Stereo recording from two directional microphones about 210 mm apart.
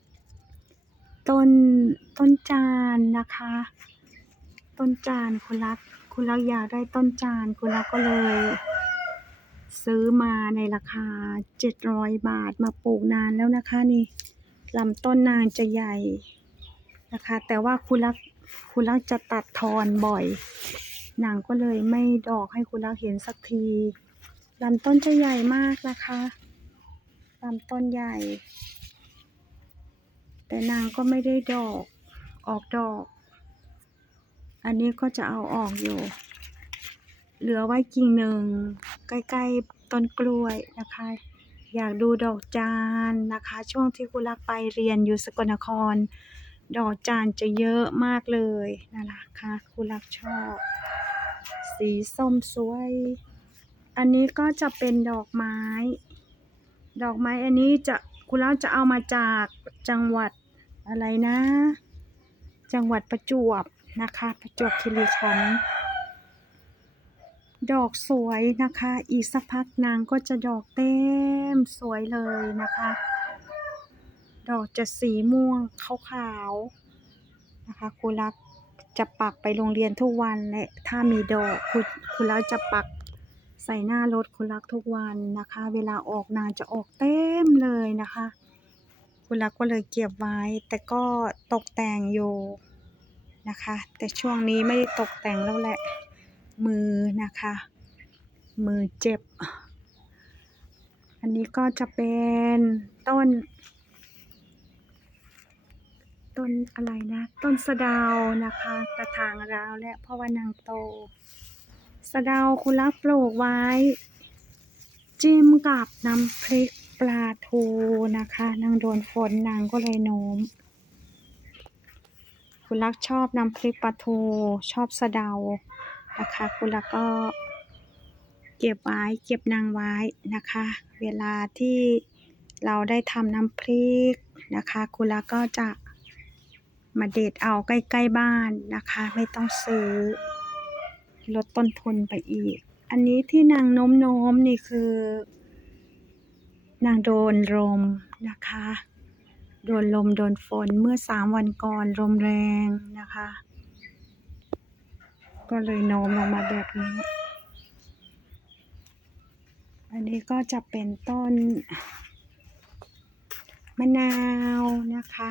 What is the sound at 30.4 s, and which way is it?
Speech, 15° right (ahead or behind).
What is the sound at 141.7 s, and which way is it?
Speech, 5° right (ahead or behind).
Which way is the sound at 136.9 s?
Centre (ahead or behind).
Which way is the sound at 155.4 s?
10° right (ahead or behind).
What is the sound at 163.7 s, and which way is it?
Speech, 10° right (ahead or behind).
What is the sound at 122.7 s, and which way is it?
Speech, 5° left (ahead or behind).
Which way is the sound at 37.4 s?
10° right (ahead or behind).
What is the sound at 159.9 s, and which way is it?
Speech, 5° right (ahead or behind).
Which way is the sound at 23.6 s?
20° right (ahead or behind).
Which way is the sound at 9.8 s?
10° right (ahead or behind).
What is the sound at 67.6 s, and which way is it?
Speech, 15° right (ahead or behind).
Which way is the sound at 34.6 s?
15° right (ahead or behind).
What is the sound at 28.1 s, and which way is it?
Speech, 50° right (ahead or behind).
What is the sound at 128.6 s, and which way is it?
Speech, centre (ahead or behind).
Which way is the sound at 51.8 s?
10° right (ahead or behind).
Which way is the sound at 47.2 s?
Centre (ahead or behind).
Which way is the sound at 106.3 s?
10° right (ahead or behind).